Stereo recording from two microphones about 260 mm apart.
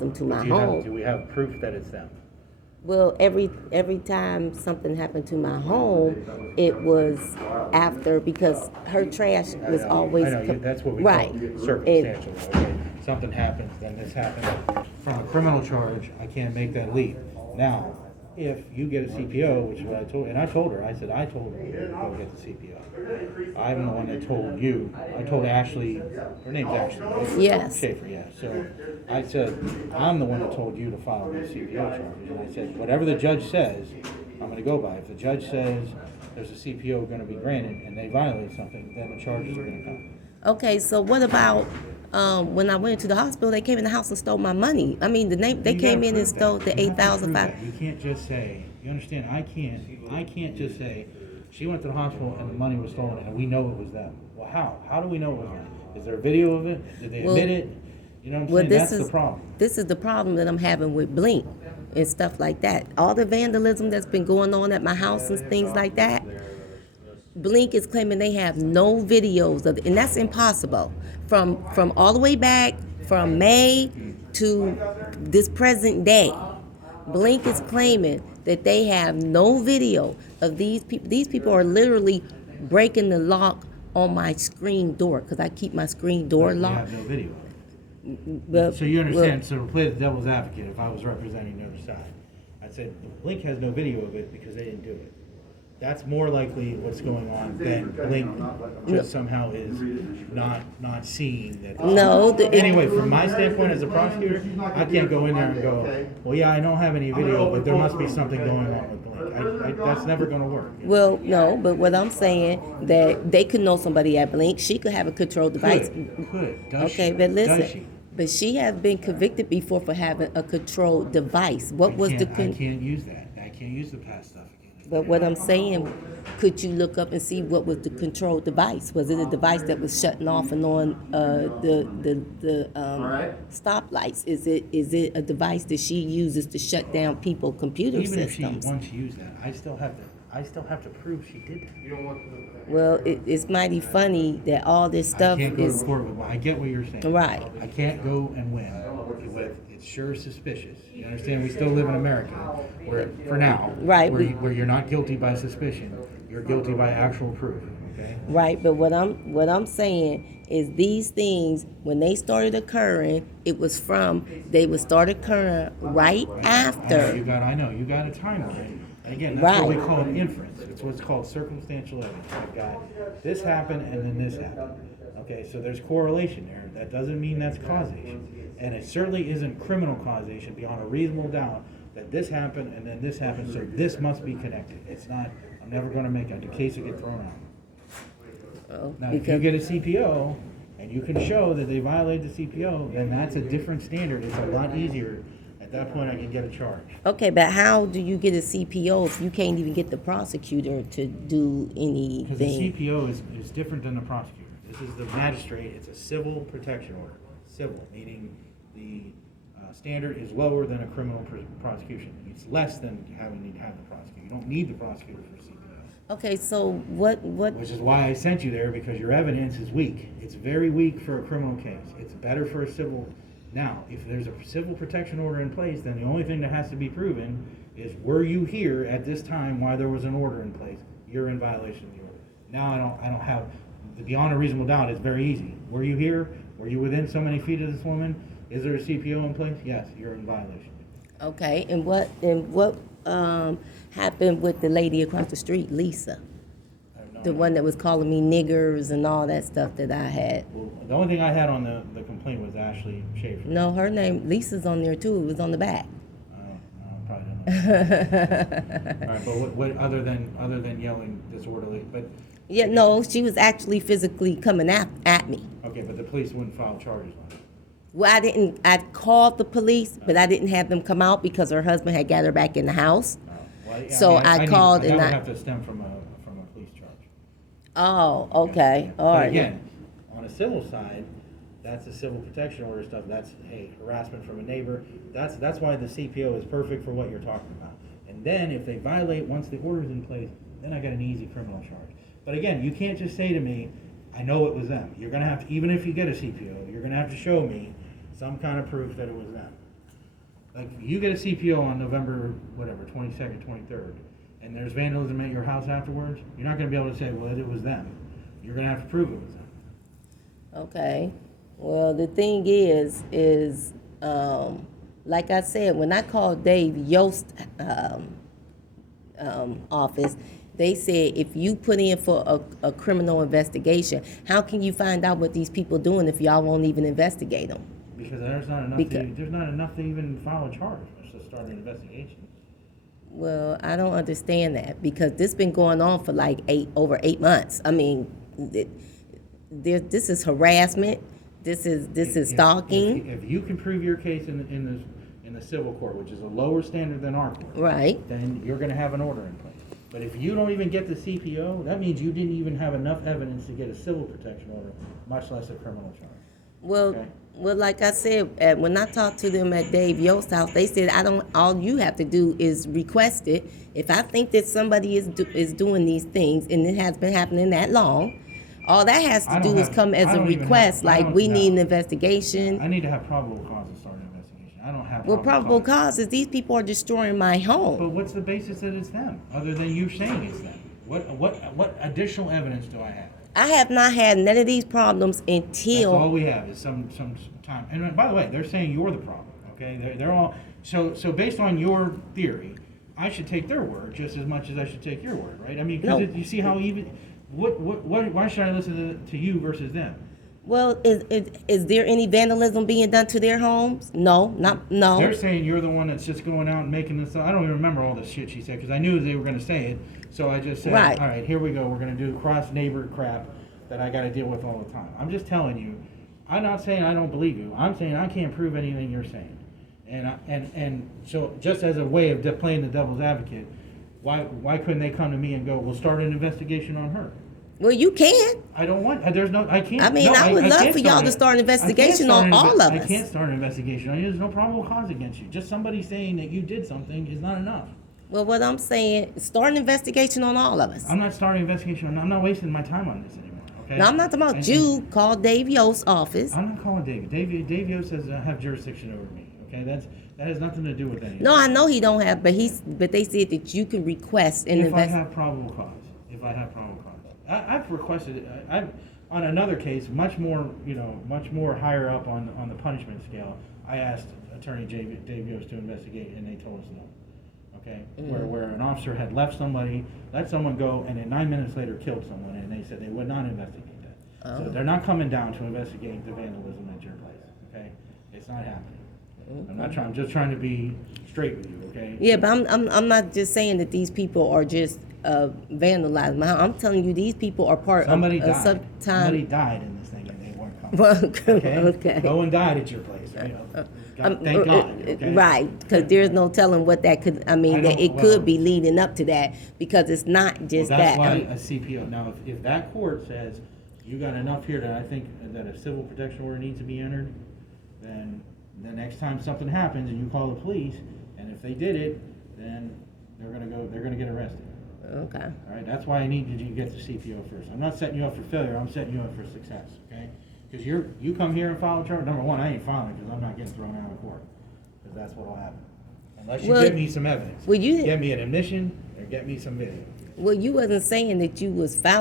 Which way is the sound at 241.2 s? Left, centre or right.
Left.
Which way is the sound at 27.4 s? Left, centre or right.
Left.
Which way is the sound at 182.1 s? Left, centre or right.
Left.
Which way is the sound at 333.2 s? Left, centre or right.
Left.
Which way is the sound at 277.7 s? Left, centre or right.
Left.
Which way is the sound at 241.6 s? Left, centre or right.
Left.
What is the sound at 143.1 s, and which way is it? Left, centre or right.
A woman's voice, left.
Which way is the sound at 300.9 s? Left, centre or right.
Left.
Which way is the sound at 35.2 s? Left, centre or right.
Left.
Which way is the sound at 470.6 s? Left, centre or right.
Left.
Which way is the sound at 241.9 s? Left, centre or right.
Centre.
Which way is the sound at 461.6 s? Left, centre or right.
Left.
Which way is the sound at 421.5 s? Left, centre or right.
Left.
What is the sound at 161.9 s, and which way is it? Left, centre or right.
A man's voice, left.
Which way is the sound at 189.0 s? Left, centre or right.
Left.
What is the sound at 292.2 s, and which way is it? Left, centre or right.
Speech, left.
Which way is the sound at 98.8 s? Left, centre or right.
Left.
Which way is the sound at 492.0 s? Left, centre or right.
Left.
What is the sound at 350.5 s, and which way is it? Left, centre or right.
Speech, left.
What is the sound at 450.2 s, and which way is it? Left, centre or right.
A woman's voice, left.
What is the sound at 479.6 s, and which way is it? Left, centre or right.
Speech, left.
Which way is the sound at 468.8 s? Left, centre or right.
Left.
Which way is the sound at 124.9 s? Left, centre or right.
Left.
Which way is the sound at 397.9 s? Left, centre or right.
Left.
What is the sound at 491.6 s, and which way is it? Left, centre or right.
Speech, left.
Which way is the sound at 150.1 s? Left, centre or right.
Left.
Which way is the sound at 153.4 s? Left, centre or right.
Left.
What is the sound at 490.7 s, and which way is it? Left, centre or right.
Speech, left.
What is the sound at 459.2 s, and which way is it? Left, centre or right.
A woman's voice, left.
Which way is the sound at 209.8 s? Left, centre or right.
Left.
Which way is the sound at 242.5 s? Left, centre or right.
Left.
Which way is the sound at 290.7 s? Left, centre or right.
Left.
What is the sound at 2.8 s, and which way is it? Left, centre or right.
A woman's voice, left.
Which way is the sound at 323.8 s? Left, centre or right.
Left.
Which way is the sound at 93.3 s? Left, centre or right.
Left.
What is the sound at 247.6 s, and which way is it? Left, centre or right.
Speech, left.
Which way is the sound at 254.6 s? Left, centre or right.
Left.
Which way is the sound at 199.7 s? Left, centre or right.
Left.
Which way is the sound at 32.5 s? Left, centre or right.
Left.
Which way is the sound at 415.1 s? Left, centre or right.
Left.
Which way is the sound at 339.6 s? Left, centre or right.
Left.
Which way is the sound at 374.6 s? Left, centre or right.
Left.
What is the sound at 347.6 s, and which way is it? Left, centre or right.
A woman's voice, left.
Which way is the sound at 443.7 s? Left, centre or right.
Left.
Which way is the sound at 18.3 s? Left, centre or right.
Left.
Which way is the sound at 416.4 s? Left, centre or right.
Left.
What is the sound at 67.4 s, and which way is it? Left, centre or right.
A woman's voice, left.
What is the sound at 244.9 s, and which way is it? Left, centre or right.
Speech, left.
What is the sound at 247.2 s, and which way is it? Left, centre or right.
Speech, left.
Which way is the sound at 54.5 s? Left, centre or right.
Left.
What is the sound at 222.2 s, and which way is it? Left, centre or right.
Speech, left.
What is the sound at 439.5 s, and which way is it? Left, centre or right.
A woman's voice, left.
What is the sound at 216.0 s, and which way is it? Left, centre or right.
Speech, left.